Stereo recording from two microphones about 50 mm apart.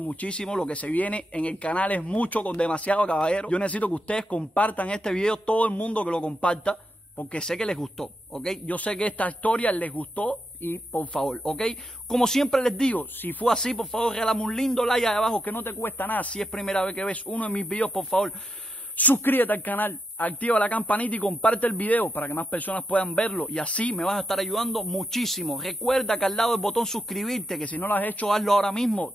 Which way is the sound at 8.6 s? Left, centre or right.
Left.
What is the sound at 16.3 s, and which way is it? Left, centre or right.
Speech, centre.